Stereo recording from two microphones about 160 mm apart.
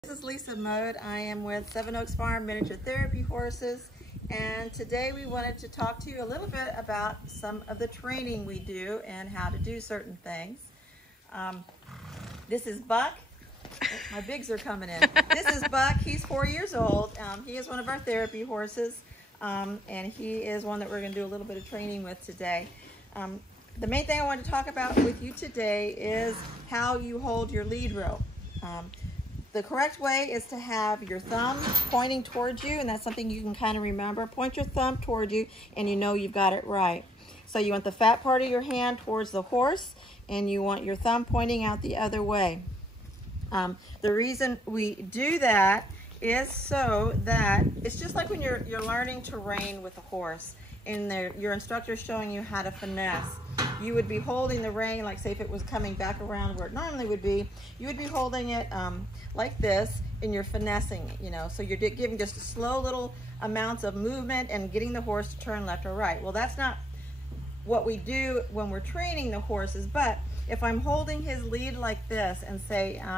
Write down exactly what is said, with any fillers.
This is Lisa Mode. I am with Seven Oaks Farm Miniature Therapy Horses, and today we wanted to talk to you a little bit about some of the training we do and how to do certain things. Um, this is Buck. My bigs are coming in. This is Buck. He's four years old. Um, he is one of our therapy horses, um, and he is one that we're going to do a little bit of training with today. Um, the main thing I want to talk about with you today is how you hold your lead rope. Um, the correct way is to have your thumb pointing towards you, and that's something you can kind of remember. Point your thumb toward you, and you know you've got it right. So you want the fat part of your hand towards the horse, and you want your thumb pointing out the other way. Um, the reason we do that is so that it's just like when you're, you're learning to rein with a horse, and your instructor is showing you how to finesse. You would be holding the rein, like say if it was coming back around where it normally would be, you would be holding it um, like this, and you're finessing it, you know. So you're giving just slow little amounts of movement and getting the horse to turn left or right. Well, that's not what we do when we're training the horses, but if I'm holding his lead like this and say, um,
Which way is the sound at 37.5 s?
5° left (ahead or behind).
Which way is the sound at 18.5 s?
5° left (ahead or behind).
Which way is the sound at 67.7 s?
10° left (ahead or behind).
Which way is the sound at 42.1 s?
30° left (ahead or behind).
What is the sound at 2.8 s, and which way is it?
A woman's voice, 20° left (ahead or behind).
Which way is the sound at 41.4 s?
5° left (ahead or behind).